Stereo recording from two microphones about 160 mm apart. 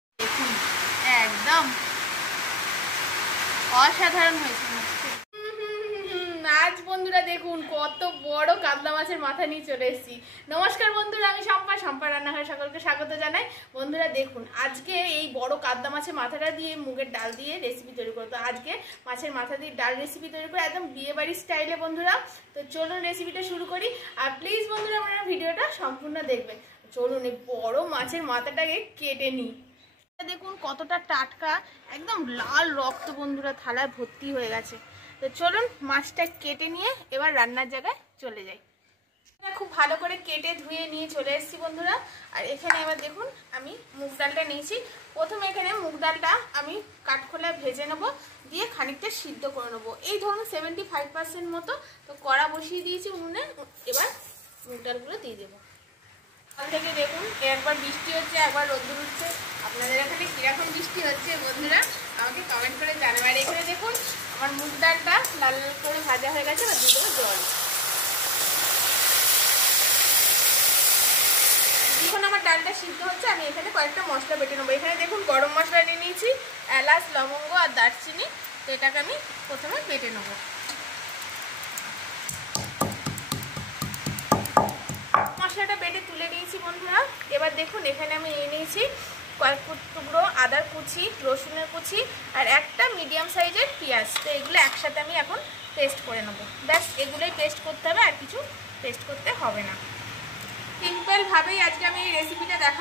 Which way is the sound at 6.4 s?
10° right (ahead or behind).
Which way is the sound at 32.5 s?
10° right (ahead or behind).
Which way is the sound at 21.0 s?
15° right (ahead or behind).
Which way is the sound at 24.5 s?
15° right (ahead or behind).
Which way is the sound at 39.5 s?
15° right (ahead or behind).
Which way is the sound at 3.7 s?
Centre (ahead or behind).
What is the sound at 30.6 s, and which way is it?
Speech, centre (ahead or behind).